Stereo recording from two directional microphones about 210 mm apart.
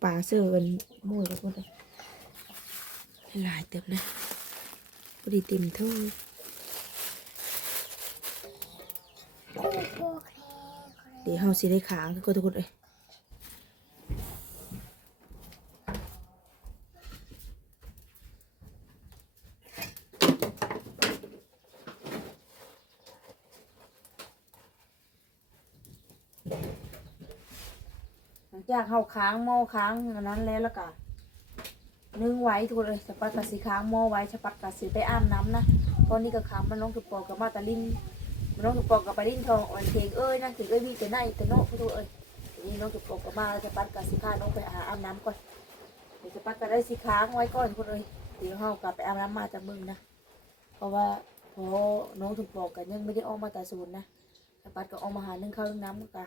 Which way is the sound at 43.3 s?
15° left (ahead or behind).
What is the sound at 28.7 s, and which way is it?
Speech, 10° left (ahead or behind).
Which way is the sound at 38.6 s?
15° left (ahead or behind).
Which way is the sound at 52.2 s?
15° left (ahead or behind).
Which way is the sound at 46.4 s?
10° left (ahead or behind).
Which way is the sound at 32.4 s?
15° left (ahead or behind).